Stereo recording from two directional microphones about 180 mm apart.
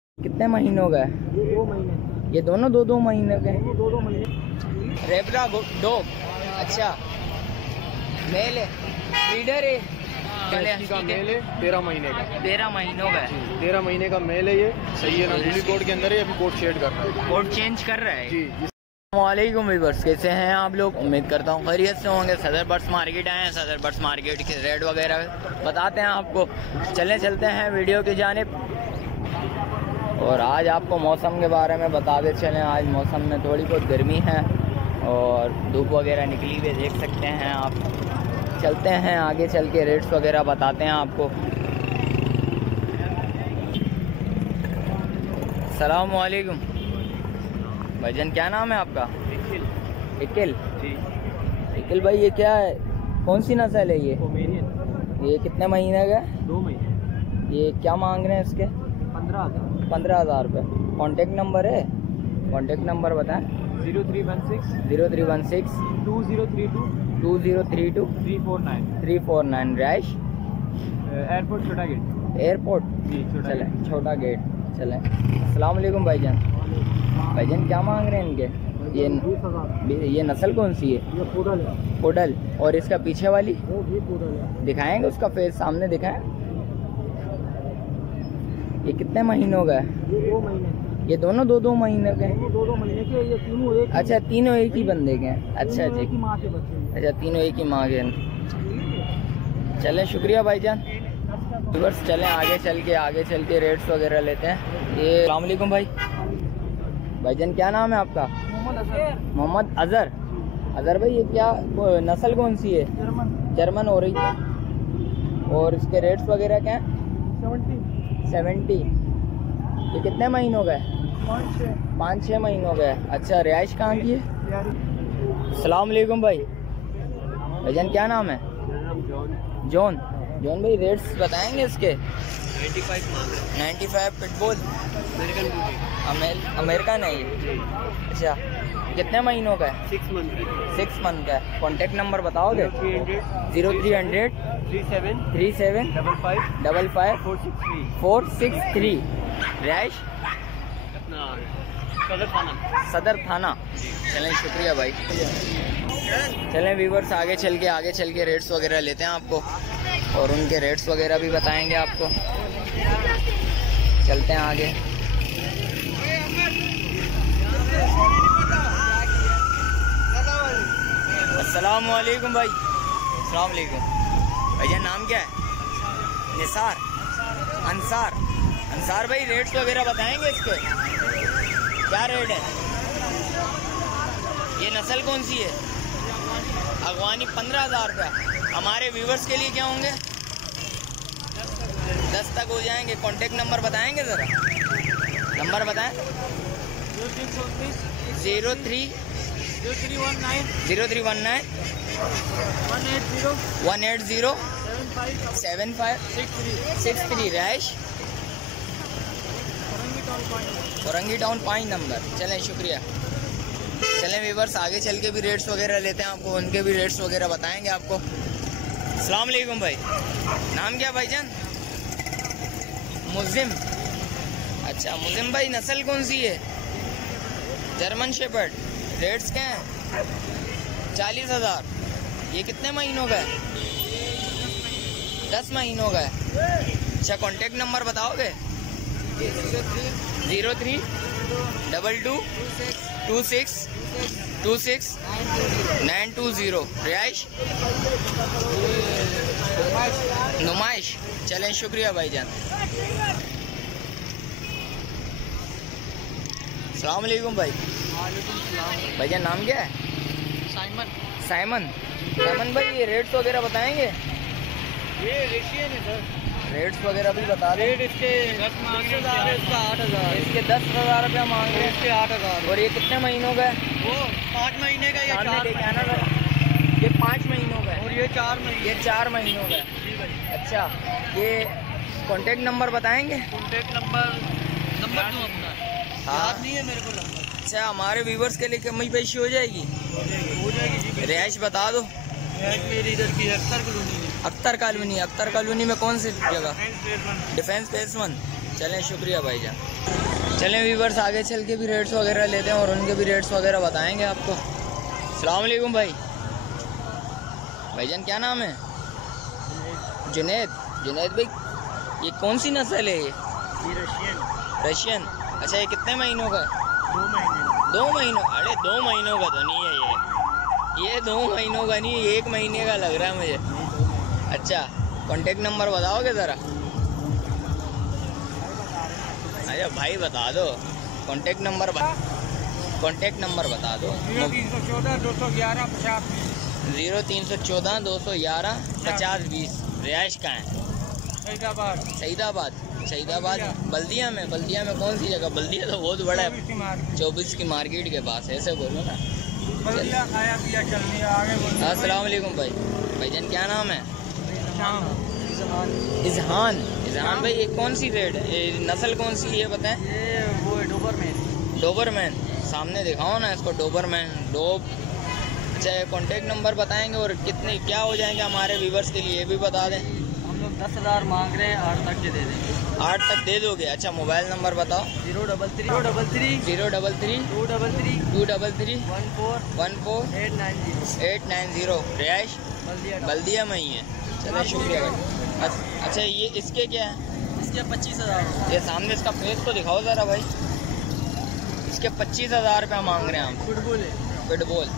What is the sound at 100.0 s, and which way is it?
Speech, 5° right (ahead or behind).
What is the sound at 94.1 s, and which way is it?
Speech, centre (ahead or behind).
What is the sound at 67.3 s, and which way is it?
Speech, 15° right (ahead or behind).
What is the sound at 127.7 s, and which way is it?
Speech, 20° right (ahead or behind).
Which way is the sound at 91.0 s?
20° right (ahead or behind).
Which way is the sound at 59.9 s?
15° right (ahead or behind).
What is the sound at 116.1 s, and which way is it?
Speech, 5° right (ahead or behind).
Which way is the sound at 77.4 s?
20° right (ahead or behind).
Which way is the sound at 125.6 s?
25° right (ahead or behind).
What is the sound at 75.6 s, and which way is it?
Speech, 25° right (ahead or behind).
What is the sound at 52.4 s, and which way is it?
Speech, 20° right (ahead or behind).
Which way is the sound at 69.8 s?
15° right (ahead or behind).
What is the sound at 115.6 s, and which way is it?
Speech, 5° right (ahead or behind).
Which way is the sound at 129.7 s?
20° right (ahead or behind).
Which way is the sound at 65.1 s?
15° right (ahead or behind).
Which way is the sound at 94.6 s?
20° right (ahead or behind).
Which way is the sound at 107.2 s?
5° right (ahead or behind).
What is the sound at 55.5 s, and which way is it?
Speech, 5° right (ahead or behind).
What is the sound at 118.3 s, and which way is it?
Speech, 5° right (ahead or behind).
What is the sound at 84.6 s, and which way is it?
Speech, 15° right (ahead or behind).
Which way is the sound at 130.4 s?
35° right (ahead or behind).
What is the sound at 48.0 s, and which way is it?
Speech, 5° right (ahead or behind).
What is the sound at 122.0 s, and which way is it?
Speech, 10° right (ahead or behind).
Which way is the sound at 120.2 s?
10° right (ahead or behind).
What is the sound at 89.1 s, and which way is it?
Speech, 20° right (ahead or behind).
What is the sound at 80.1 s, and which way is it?
Speech, 20° right (ahead or behind).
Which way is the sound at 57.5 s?
15° right (ahead or behind).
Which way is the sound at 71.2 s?
15° right (ahead or behind).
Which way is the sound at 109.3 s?
10° right (ahead or behind).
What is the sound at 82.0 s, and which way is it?
Speech, 10° right (ahead or behind).